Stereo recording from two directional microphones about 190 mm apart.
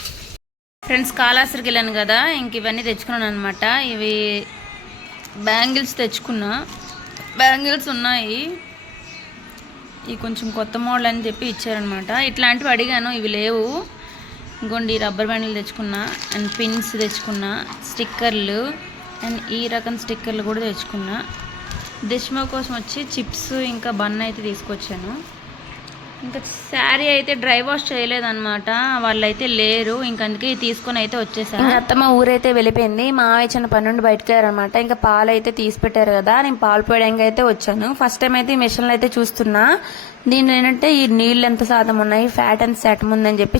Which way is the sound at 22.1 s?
5° left (ahead or behind).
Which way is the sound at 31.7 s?
55° left (ahead or behind).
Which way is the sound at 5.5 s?
Centre (ahead or behind).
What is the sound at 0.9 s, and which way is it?
A woman's voice, centre (ahead or behind).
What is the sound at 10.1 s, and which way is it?
A woman's voice, centre (ahead or behind).